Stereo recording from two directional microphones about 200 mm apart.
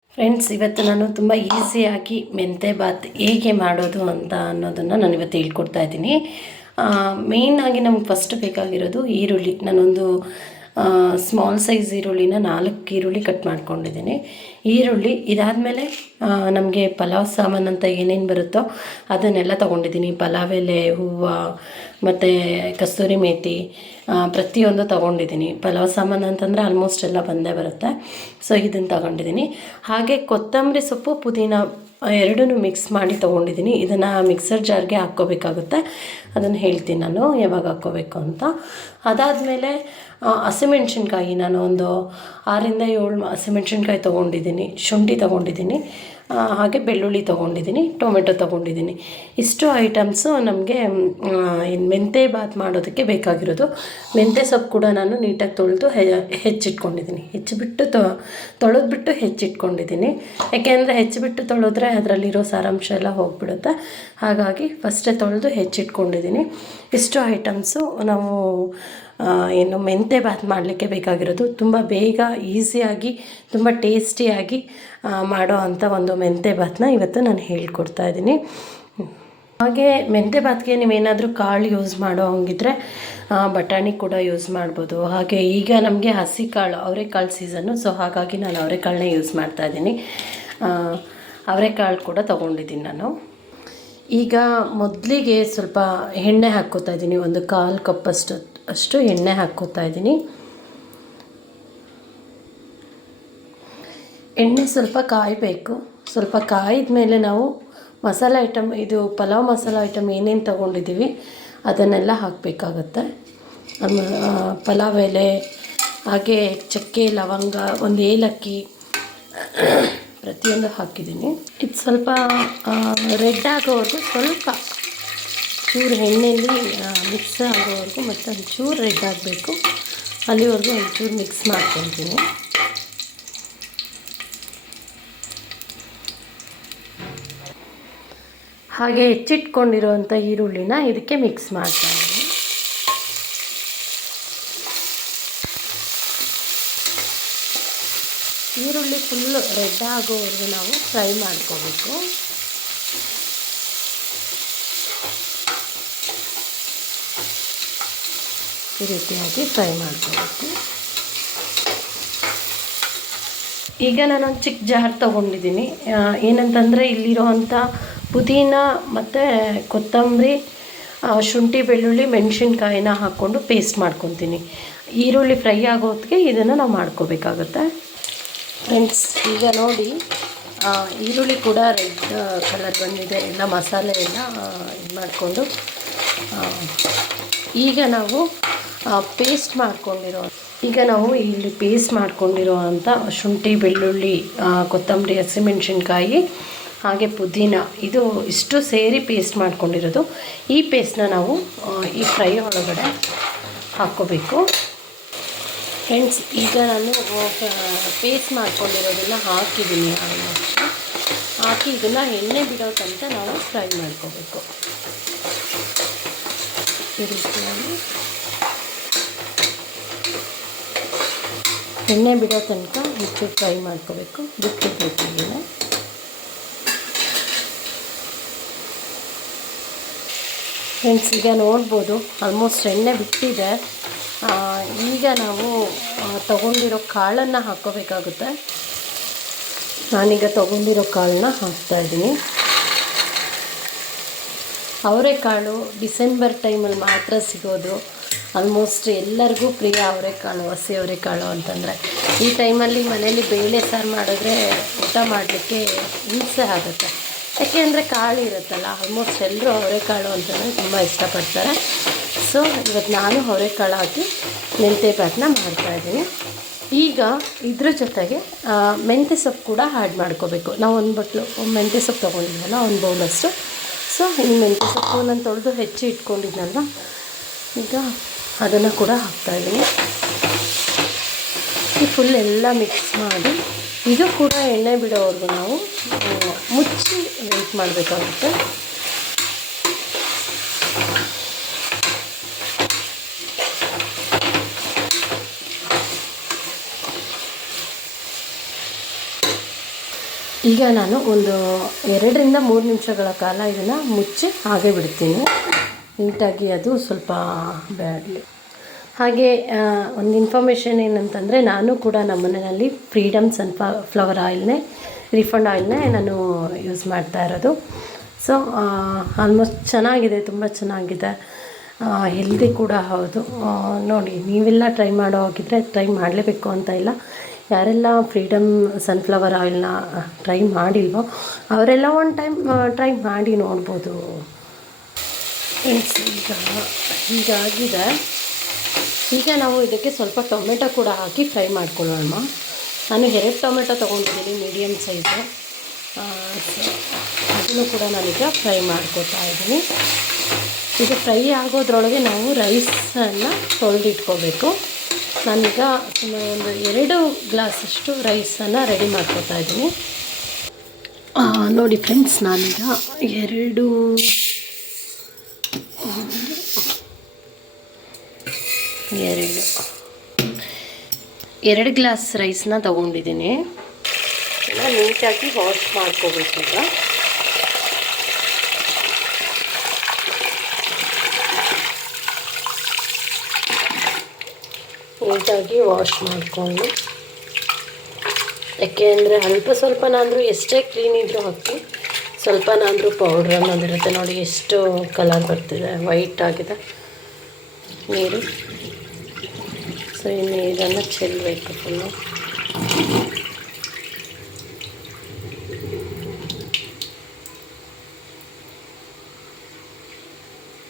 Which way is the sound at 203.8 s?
10° left (ahead or behind).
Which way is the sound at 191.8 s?
10° left (ahead or behind).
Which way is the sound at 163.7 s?
10° left (ahead or behind).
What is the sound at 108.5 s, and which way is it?
Speech, centre (ahead or behind).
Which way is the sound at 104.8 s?
20° left (ahead or behind).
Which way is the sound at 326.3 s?
10° right (ahead or behind).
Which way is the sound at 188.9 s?
15° left (ahead or behind).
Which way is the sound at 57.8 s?
5° left (ahead or behind).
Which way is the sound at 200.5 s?
Centre (ahead or behind).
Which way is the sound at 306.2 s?
15° left (ahead or behind).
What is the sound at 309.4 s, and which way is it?
Speech, 10° right (ahead or behind).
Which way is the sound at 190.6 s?
15° left (ahead or behind).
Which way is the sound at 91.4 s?
5° left (ahead or behind).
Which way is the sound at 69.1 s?
Centre (ahead or behind).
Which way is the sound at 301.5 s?
15° left (ahead or behind).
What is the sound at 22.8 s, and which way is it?
A woman's voice, centre (ahead or behind).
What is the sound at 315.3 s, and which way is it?
Speech, 5° right (ahead or behind).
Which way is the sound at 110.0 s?
20° left (ahead or behind).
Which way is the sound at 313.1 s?
Centre (ahead or behind).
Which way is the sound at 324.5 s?
10° right (ahead or behind).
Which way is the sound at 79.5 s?
10° left (ahead or behind).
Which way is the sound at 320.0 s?
5° right (ahead or behind).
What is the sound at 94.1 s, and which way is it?
A woman's voice, 15° left (ahead or behind).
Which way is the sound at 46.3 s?
Centre (ahead or behind).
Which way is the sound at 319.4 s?
5° right (ahead or behind).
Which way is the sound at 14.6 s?
Centre (ahead or behind).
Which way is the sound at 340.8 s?
25° left (ahead or behind).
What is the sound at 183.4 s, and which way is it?
Stir, 5° left (ahead or behind).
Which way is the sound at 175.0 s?
Centre (ahead or behind).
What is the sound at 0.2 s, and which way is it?
A woman's voice, centre (ahead or behind).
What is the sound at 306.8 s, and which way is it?
Speech, 5° right (ahead or behind).